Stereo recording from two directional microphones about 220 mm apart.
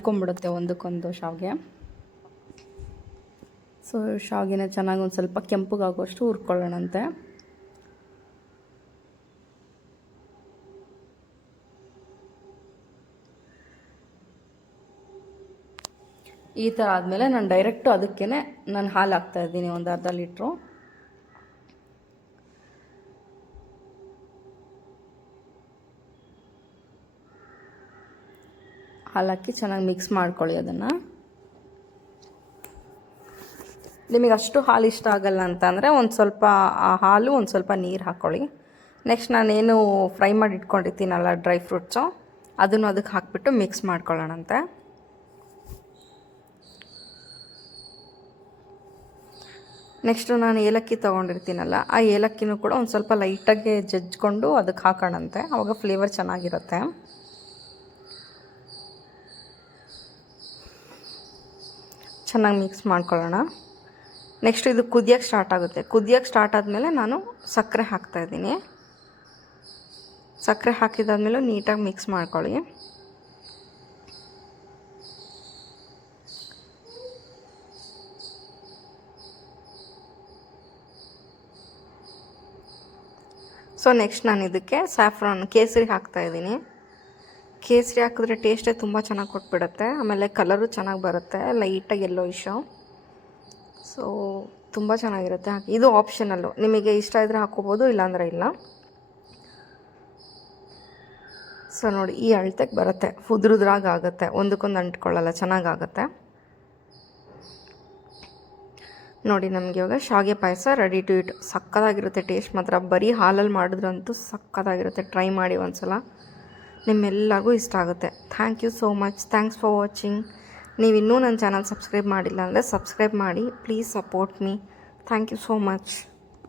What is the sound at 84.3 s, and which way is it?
A woman's voice, 5° left (ahead or behind).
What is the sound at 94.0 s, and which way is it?
A woman's voice, 20° left (ahead or behind).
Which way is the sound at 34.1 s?
10° left (ahead or behind).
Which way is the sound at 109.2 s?
5° left (ahead or behind).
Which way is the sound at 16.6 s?
5° left (ahead or behind).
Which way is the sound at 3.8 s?
10° left (ahead or behind).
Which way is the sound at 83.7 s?
5° left (ahead or behind).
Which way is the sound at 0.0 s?
Centre (ahead or behind).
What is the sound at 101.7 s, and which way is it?
A woman's voice, 5° left (ahead or behind).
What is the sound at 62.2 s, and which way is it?
A woman's voice, 10° left (ahead or behind).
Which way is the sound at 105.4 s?
10° left (ahead or behind).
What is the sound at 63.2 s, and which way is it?
Speech, 5° left (ahead or behind).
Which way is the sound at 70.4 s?
10° left (ahead or behind).